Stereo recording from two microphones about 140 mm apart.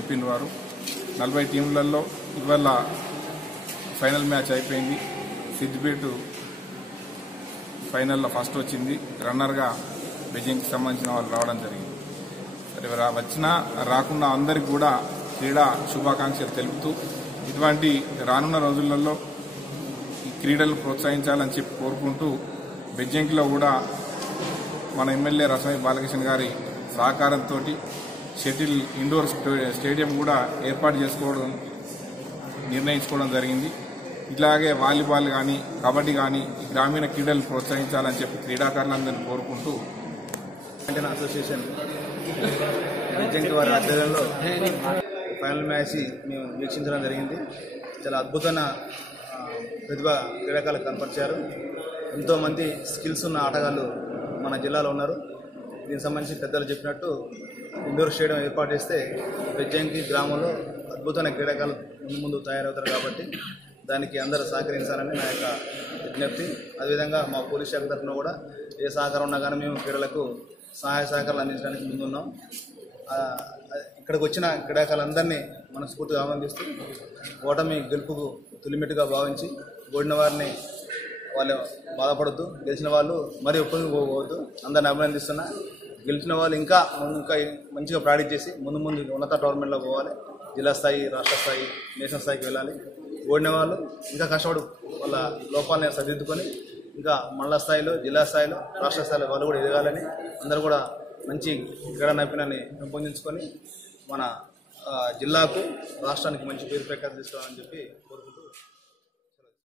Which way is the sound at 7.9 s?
Centre (ahead or behind).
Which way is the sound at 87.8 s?
20° left (ahead or behind).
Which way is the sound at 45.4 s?
15° left (ahead or behind).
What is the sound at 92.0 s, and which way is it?
Speech, 20° left (ahead or behind).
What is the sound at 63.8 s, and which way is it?
A man's voice, 15° left (ahead or behind).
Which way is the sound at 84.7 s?
20° left (ahead or behind).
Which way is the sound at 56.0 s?
15° left (ahead or behind).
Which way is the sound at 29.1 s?
5° left (ahead or behind).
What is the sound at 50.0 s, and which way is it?
A man's voice, 15° left (ahead or behind).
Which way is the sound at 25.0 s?
5° left (ahead or behind).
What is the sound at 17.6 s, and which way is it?
A man's voice, centre (ahead or behind).